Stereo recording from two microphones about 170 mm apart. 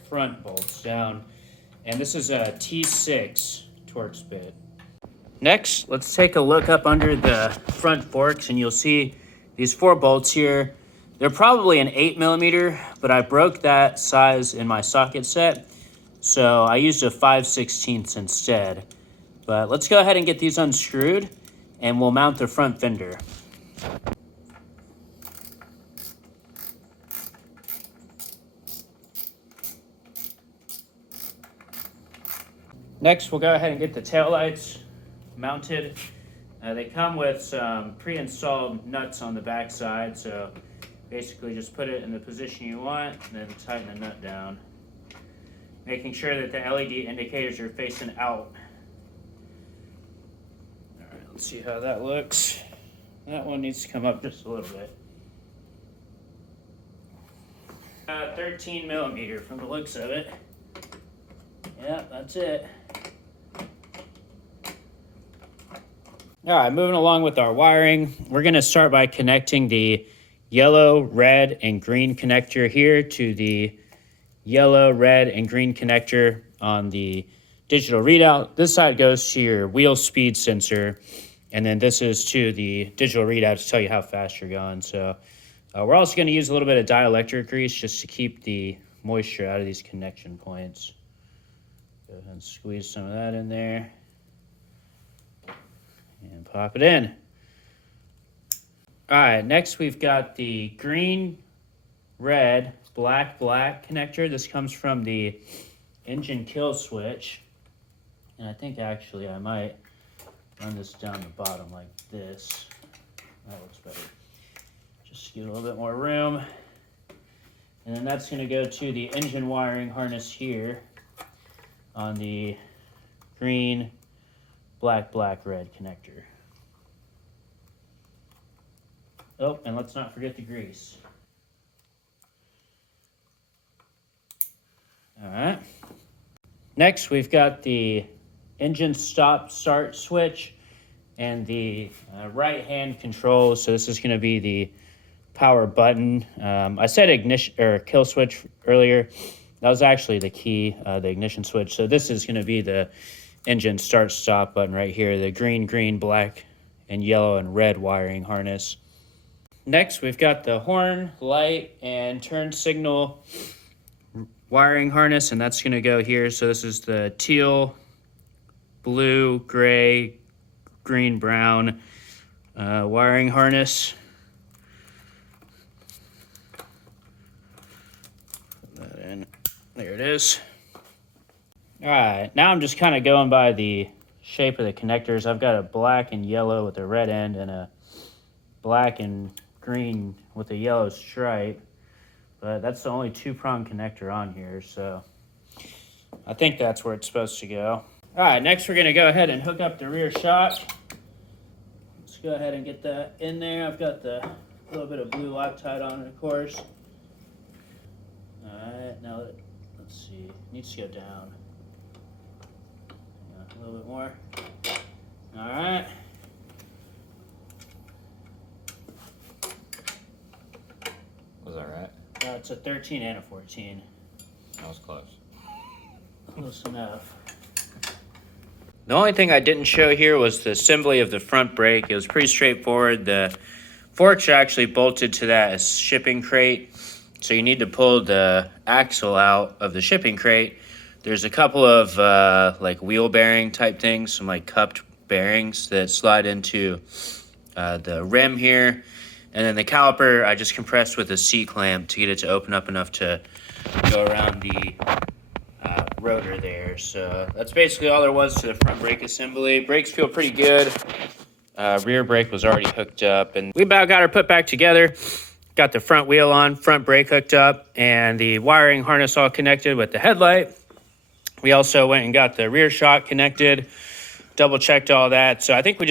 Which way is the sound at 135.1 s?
55° left (ahead or behind).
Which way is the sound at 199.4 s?
40° left (ahead or behind).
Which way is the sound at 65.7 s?
20° left (ahead or behind).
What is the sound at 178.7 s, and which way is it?
Typing, 85° left.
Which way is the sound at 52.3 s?
55° right (ahead or behind).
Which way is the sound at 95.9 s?
65° left (ahead or behind).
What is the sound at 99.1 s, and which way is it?
Speech, 60° left (ahead or behind).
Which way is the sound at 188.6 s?
35° left (ahead or behind).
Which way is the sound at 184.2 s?
30° left (ahead or behind).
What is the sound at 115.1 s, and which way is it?
Speech, 40° left (ahead or behind).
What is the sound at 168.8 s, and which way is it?
Speech, 90° left.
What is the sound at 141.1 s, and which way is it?
Speech, 55° left (ahead or behind).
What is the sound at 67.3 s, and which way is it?
Speech, 50° left (ahead or behind).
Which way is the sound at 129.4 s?
45° left (ahead or behind).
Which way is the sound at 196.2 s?
40° left (ahead or behind).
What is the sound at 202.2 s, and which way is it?
Speech, 25° left (ahead or behind).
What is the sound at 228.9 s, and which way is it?
Speech, 15° left (ahead or behind).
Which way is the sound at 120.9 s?
10° left (ahead or behind).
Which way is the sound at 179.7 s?
90° left.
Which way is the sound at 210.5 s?
30° left (ahead or behind).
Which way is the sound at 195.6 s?
45° left (ahead or behind).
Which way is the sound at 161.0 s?
30° left (ahead or behind).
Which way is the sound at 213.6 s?
30° left (ahead or behind).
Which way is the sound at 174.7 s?
90° left.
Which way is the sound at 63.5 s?
20° left (ahead or behind).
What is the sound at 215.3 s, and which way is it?
Speech, 35° left (ahead or behind).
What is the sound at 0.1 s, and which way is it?
Speech, 35° left (ahead or behind).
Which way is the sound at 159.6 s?
50° left (ahead or behind).